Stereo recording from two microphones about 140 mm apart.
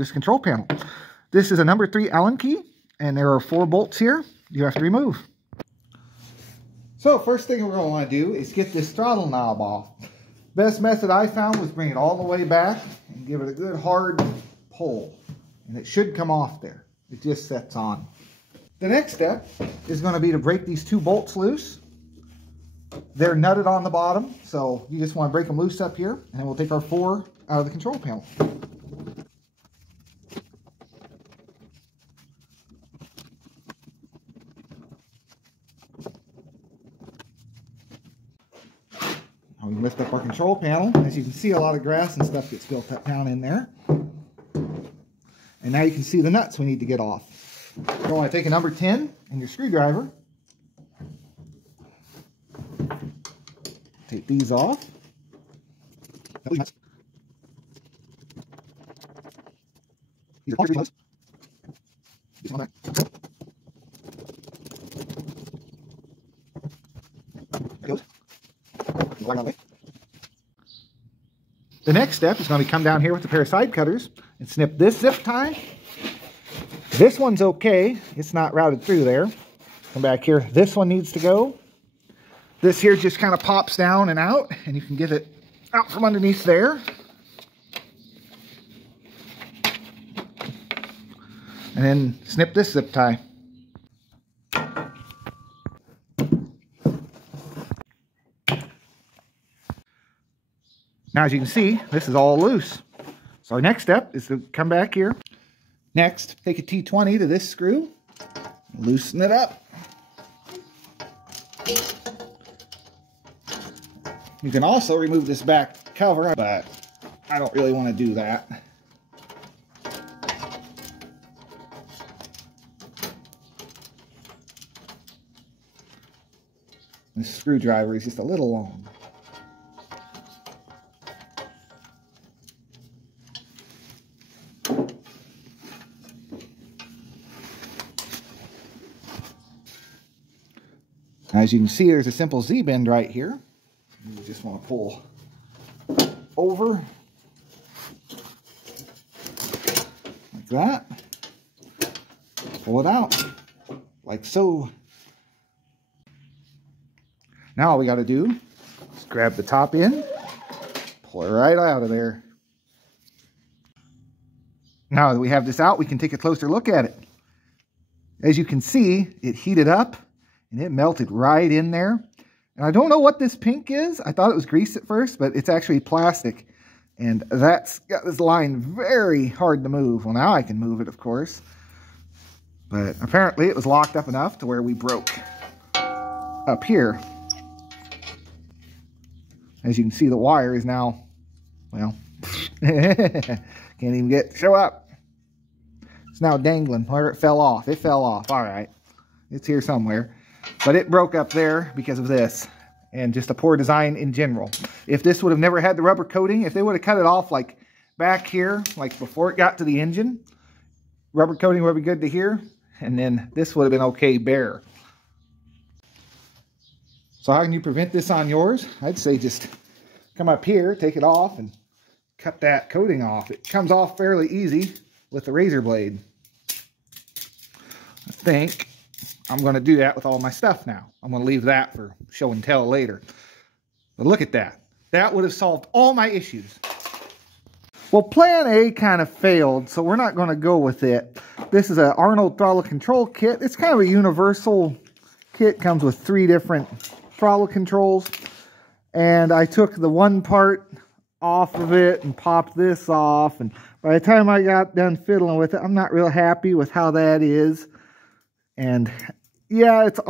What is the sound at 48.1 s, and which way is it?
Speech, 45° left (ahead or behind).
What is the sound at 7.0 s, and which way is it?
Speech, 50° left (ahead or behind).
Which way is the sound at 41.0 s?
70° left (ahead or behind).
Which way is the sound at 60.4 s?
65° left (ahead or behind).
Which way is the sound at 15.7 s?
30° left (ahead or behind).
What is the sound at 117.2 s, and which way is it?
Speech, 60° right (ahead or behind).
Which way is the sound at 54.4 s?
65° left (ahead or behind).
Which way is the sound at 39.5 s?
65° left (ahead or behind).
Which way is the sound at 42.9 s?
90° left.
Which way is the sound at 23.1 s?
20° left (ahead or behind).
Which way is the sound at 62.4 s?
35° left (ahead or behind).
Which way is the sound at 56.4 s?
90° left.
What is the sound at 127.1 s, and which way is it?
Speech, 60° right (ahead or behind).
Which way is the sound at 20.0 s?
20° left (ahead or behind).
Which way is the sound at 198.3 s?
15° left (ahead or behind).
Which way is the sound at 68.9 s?
30° left (ahead or behind).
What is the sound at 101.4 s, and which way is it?
Speech, 25° left (ahead or behind).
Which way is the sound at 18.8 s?
75° left (ahead or behind).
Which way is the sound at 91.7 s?
5° right (ahead or behind).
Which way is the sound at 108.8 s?
75° right (ahead or behind).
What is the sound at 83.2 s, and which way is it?
Speech, 20° right (ahead or behind).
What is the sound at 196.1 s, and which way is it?
Speech, 30° left (ahead or behind).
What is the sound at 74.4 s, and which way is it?
Speech, 15° left (ahead or behind).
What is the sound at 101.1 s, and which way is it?
Speech, 10° left (ahead or behind).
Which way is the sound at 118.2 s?
65° right (ahead or behind).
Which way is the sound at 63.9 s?
10° left (ahead or behind).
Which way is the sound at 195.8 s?
15° left (ahead or behind).